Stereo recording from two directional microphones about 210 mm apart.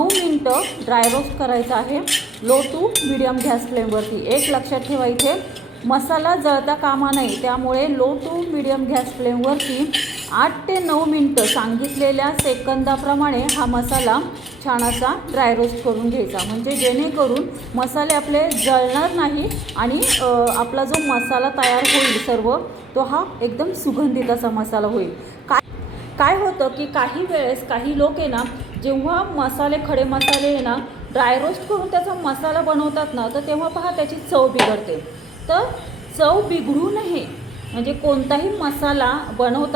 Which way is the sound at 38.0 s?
15° right (ahead or behind).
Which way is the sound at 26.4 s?
15° right (ahead or behind).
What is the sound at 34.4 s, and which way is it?
Speech, centre (ahead or behind).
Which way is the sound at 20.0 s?
Centre (ahead or behind).